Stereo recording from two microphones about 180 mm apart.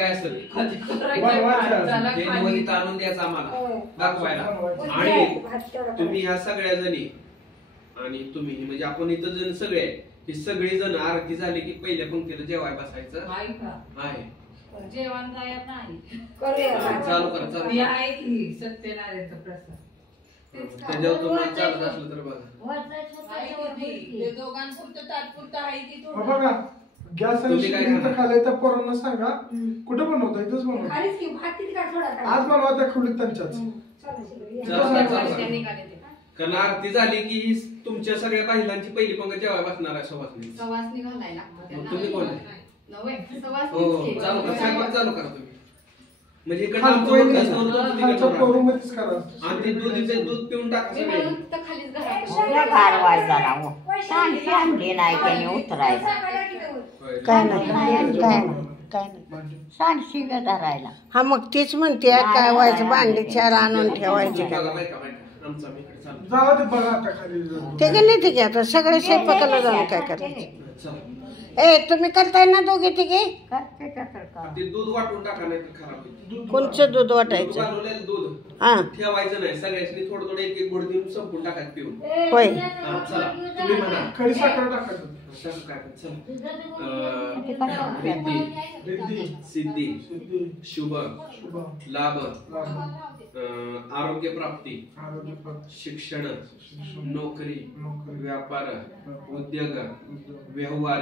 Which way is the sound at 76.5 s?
25° right (ahead or behind).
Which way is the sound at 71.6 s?
20° right (ahead or behind).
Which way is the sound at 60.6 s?
25° right (ahead or behind).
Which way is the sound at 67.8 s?
15° right (ahead or behind).